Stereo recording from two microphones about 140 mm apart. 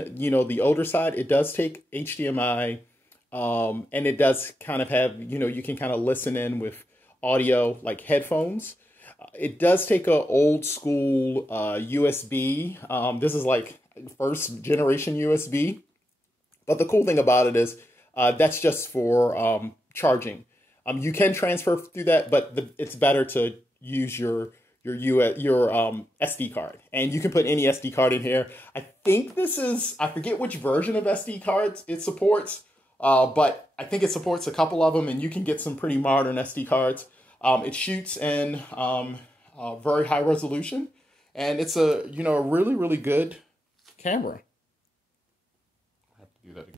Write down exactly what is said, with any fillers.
you know, the older side, it does take H D M I, um, and it does kind of have, you know, you can kind of listen in with audio like headphones. Uh, it does take a old school uh, U S B. Um, this is like first generation U S B. But the cool thing about it is uh, that's just for um, charging. Um, you can transfer through that, but the, it's better to use your your U your um, S D card, and you can put any S D card in here. I think this is, I forget which version of S D cards it supports, uh, but I think it supports a couple of them, and you can get some pretty modern S D cards. Um, it shoots in um, uh, very high resolution, and it's a you know a really really good camera. I have to do that again.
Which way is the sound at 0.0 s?
15° left (ahead or behind).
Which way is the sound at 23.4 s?
15° left (ahead or behind).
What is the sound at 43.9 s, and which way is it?
Speech, 65° left (ahead or behind).